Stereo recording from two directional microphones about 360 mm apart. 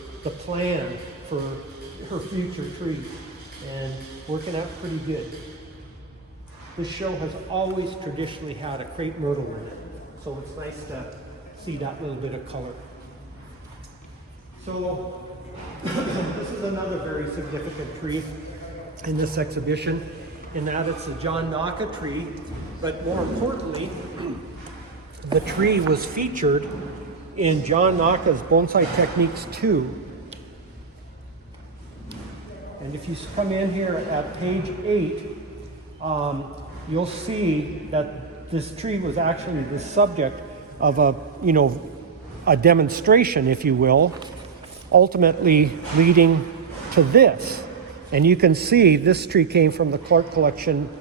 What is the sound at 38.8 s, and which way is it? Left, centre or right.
A man's voice, right.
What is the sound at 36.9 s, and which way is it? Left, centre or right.
Speech, centre.